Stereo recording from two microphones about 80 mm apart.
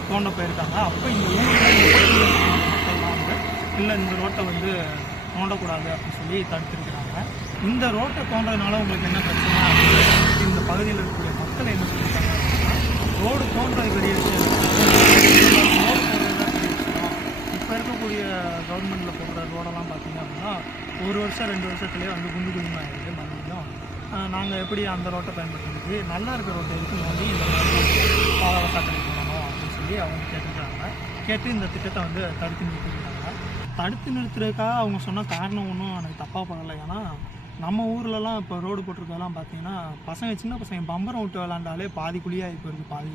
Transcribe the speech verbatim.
தோண்ட போயிருக்காங்க. அப்போ இந்த ஊரில் மக்கள்லாம் வந்து இல்லை இந்த ரோட்டை வந்து தோண்டக்கூடாது அப்படின்னு சொல்லி தடுத்துருக்குறாங்க. இந்த ரோட்டை தோன்றதுனால உங்களுக்கு என்ன பிரச்சனை அப்படின்னு இந்த பகுதியில் இருக்கக்கூடிய மக்கள் என்ன சொல்லியிருக்காங்க அப்படின்னா, ரோடு தோன்றது பெரிய விஷயம், ரோடு போடுறது தான் பெரிய விஷயம். இப்போ இருக்கக்கூடிய கவர்மெண்ட்டில் போடுற ரோடெல்லாம் பார்த்திங்க அப்படின்னா ஒரு வருஷம் ரெண்டு வருஷத்துலேயே வந்து குண்டு குண்டுமாக இருக்குது. மறுபடியும் நாங்கள் எப்படி அந்த ரோட்டை பயன்படுத்திட்டு நல்லா இருக்கிற ரோட்டை இருக்குது நோண்டி இந்த பாதாள சாக்கடை போடணும் அப்படின்னு சொல்லி அவங்க கேட்டுருக்காங்க. கேட்டு இந்த திட்டத்தை வந்து தடுத்து நிறுத்திருக்காங்க. தடுத்து நிறுத்துறதுக்காக அவங்க சொன்ன காரணம் ஒன்றும் எனக்கு தப்பாக பண்ணலை. ஏன்னா நம்ம ஊர்லலாம் இப்போ ரோடு போட்டிருக்கெல்லாம் பார்த்தீங்கன்னா பசங்க சின்ன பசங்க பம்பரம் விட்டு விளாண்டாலே பாதி குழியாக இப்போ இருக்குது, பாதி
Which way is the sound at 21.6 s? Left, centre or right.
Left.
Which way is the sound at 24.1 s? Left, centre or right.
Left.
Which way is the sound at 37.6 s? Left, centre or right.
Left.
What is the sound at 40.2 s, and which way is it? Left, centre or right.
Speech, left.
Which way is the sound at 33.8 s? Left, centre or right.
Left.